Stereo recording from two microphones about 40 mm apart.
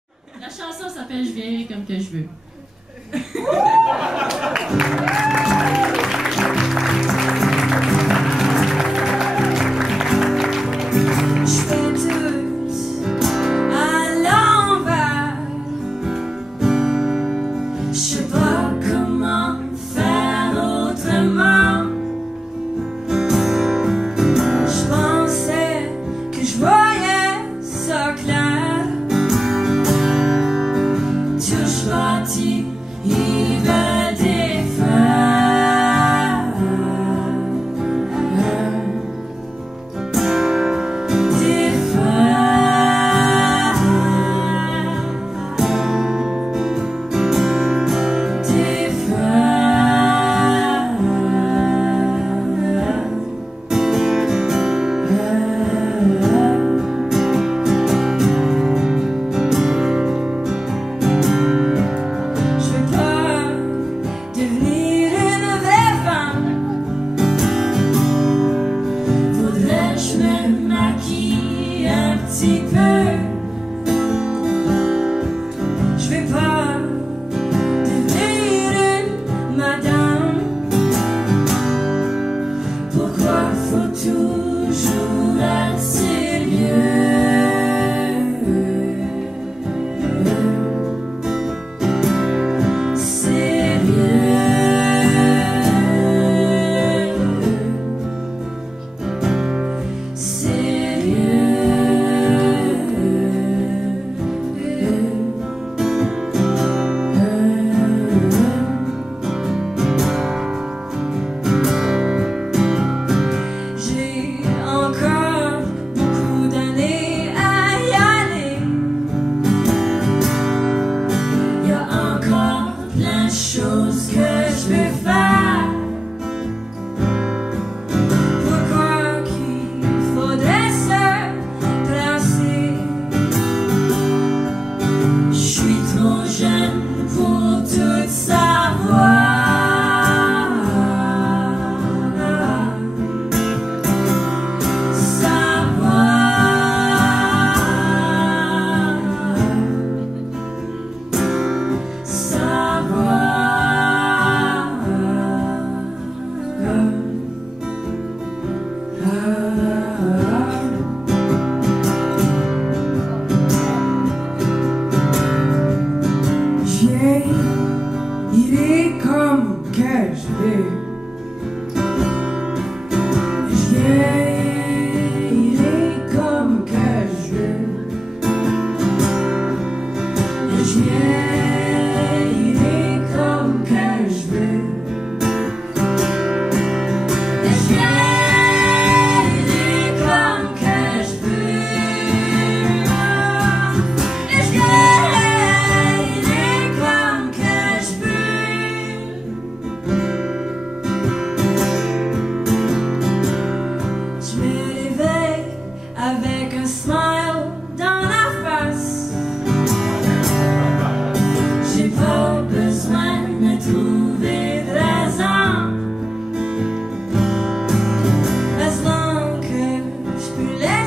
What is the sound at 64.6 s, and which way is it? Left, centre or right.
Music, centre.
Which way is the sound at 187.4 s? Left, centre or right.
Centre.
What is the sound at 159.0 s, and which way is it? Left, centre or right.
Music, centre.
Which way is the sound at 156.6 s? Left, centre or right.
Centre.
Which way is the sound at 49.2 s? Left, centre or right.
Centre.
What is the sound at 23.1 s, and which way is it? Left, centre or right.
Music, centre.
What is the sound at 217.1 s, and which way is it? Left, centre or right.
Music, centre.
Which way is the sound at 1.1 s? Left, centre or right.
Centre.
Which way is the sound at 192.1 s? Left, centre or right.
Centre.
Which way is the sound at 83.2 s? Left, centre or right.
Centre.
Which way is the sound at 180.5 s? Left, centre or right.
Centre.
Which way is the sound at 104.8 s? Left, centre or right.
Centre.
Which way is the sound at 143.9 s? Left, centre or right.
Centre.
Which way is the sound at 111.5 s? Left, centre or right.
Centre.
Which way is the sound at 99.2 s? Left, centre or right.
Centre.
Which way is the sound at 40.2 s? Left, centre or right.
Centre.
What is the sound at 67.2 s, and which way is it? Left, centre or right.
Music, centre.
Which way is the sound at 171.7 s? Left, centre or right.
Centre.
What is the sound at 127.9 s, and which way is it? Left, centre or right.
Music, centre.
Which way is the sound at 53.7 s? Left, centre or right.
Centre.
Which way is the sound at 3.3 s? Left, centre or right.
Centre.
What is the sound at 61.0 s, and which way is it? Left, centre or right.
Music, centre.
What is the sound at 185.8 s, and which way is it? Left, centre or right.
Music, centre.